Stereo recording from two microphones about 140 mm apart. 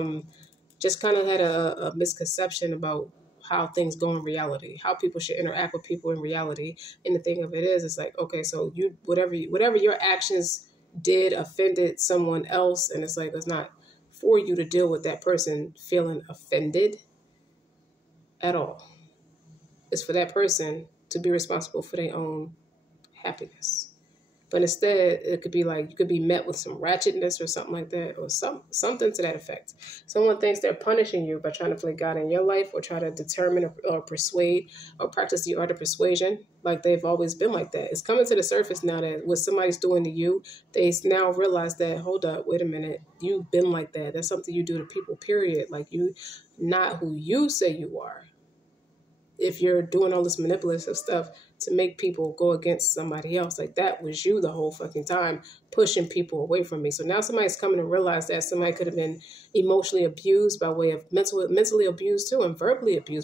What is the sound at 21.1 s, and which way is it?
Speech, 30° left (ahead or behind).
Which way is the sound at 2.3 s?
40° left (ahead or behind).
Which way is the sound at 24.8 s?
30° left (ahead or behind).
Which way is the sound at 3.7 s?
25° left (ahead or behind).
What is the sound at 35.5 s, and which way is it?
Speech, 35° left (ahead or behind).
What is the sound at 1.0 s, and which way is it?
Speech, 35° left (ahead or behind).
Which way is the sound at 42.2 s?
35° left (ahead or behind).